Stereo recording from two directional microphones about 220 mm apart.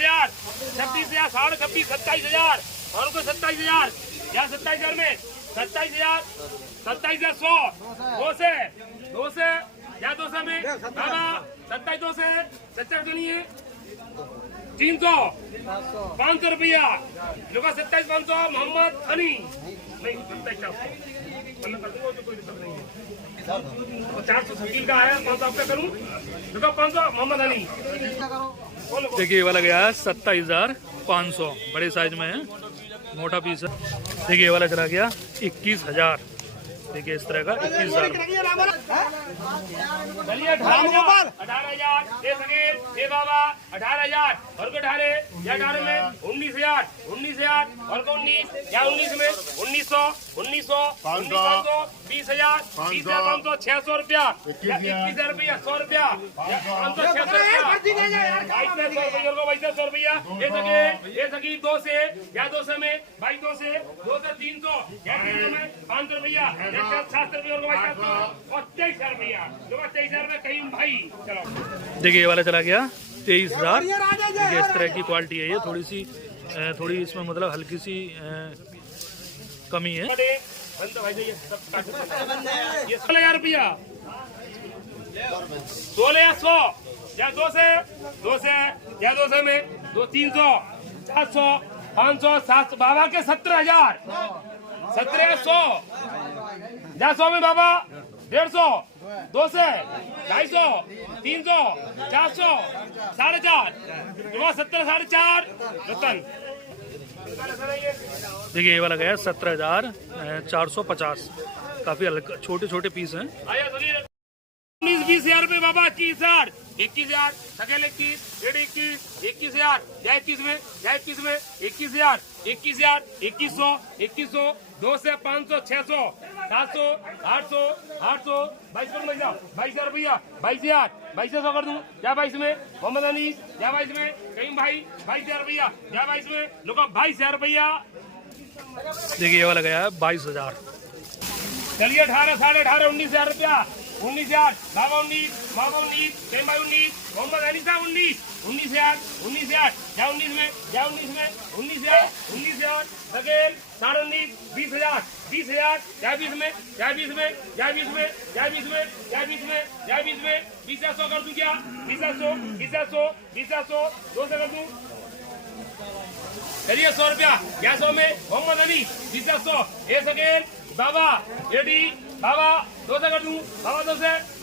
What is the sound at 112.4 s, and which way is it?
Speech, 5° left (ahead or behind).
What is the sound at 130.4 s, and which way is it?
A man's voice, 40° left (ahead or behind).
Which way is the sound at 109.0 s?
5° left (ahead or behind).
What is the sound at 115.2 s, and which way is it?
A man's voice, 35° left (ahead or behind).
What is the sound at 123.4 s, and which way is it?
Speech, 35° left (ahead or behind).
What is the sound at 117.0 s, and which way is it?
A man's voice, 20° left (ahead or behind).